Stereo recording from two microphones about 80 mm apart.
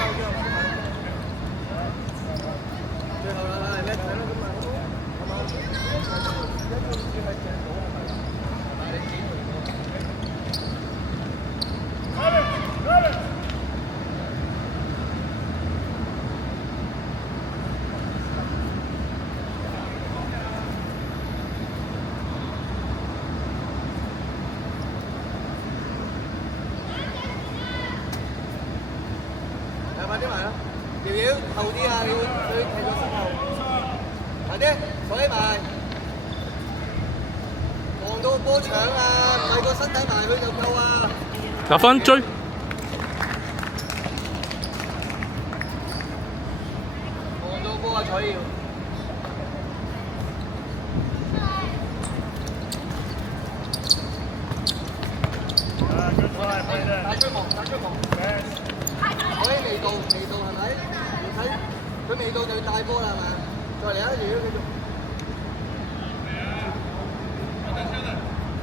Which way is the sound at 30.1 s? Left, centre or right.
Right.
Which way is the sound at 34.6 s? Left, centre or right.
Right.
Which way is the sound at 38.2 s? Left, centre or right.
Right.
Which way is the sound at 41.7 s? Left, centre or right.
Centre.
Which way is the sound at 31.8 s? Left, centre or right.
Right.